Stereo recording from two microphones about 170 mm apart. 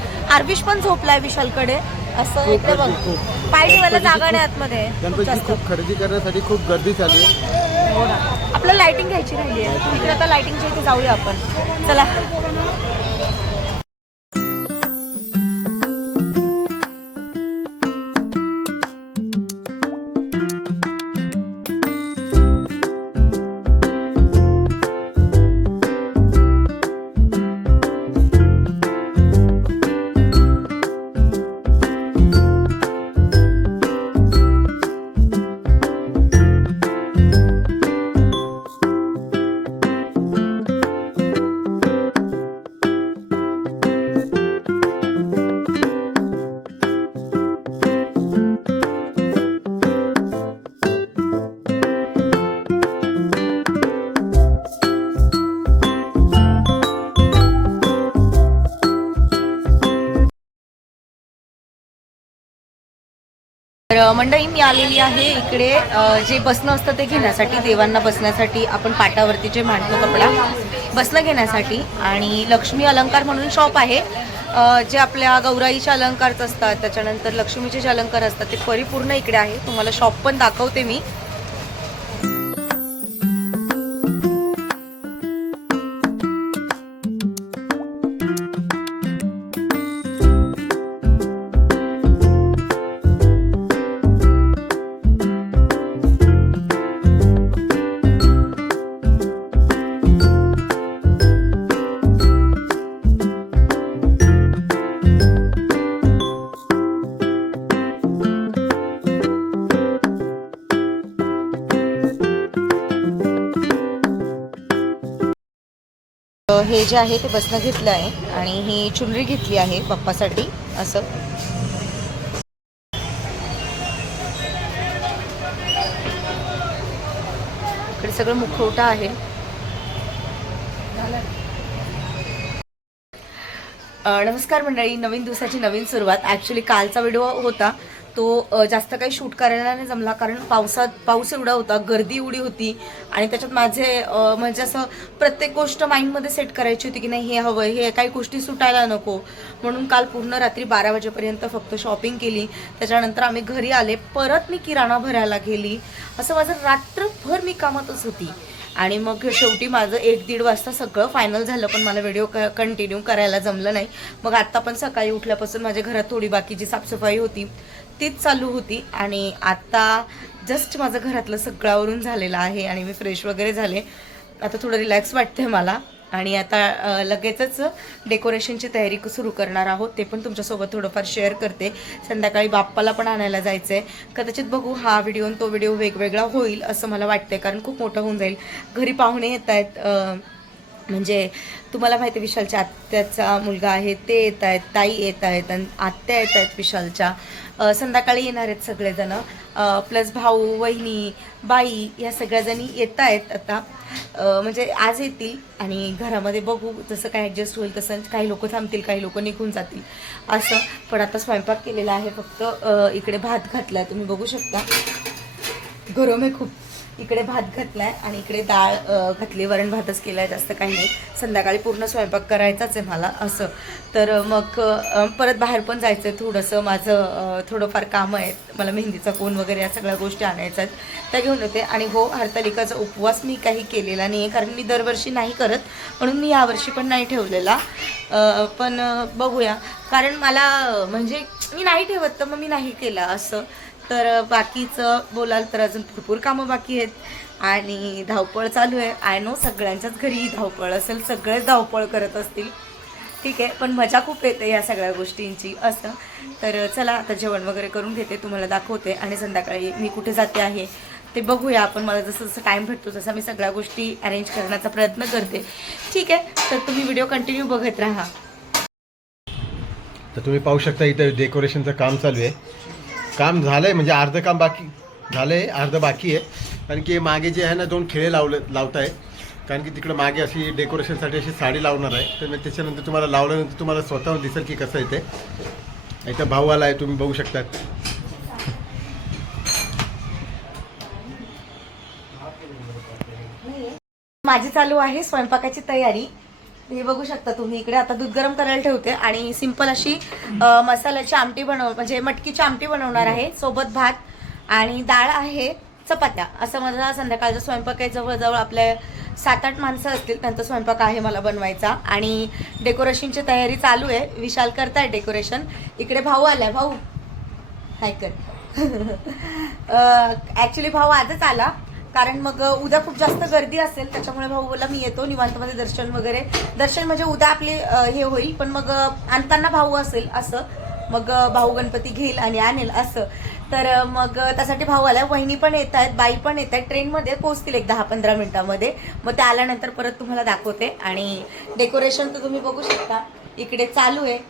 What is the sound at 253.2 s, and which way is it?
A woman's voice, 15° right (ahead or behind).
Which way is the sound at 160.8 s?
5° right (ahead or behind).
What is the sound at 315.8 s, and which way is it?
A woman's voice, 15° right (ahead or behind).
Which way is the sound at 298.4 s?
10° right (ahead or behind).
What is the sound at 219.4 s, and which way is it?
Speech, 10° right (ahead or behind).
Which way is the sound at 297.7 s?
10° right (ahead or behind).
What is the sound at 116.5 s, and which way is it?
Speech, 5° right (ahead or behind).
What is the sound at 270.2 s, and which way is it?
Speech, centre (ahead or behind).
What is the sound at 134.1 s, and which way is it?
A woman's voice, 5° right (ahead or behind).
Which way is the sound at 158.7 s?
5° right (ahead or behind).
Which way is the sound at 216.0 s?
25° right (ahead or behind).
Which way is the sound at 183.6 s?
5° right (ahead or behind).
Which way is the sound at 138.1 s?
10° right (ahead or behind).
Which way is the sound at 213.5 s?
30° right (ahead or behind).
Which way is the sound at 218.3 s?
30° right (ahead or behind).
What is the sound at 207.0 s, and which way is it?
Speech, 10° right (ahead or behind).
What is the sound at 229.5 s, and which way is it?
A woman's voice, 10° right (ahead or behind).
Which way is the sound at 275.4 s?
Centre (ahead or behind).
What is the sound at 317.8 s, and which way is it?
A woman's voice, 20° right (ahead or behind).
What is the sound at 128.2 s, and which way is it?
Speech, 5° right (ahead or behind).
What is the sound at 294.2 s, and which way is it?
A woman's voice, 10° right (ahead or behind).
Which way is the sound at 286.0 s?
Centre (ahead or behind).